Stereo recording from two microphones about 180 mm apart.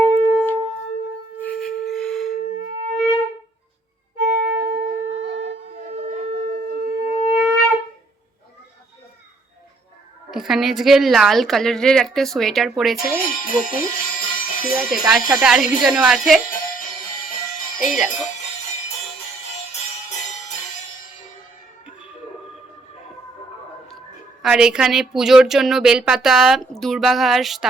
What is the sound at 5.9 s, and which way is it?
Siren, 35° right (ahead or behind).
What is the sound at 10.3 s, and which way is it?
A woman's voice, centre (ahead or behind).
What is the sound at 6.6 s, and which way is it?
Wind instrument, 60° right (ahead or behind).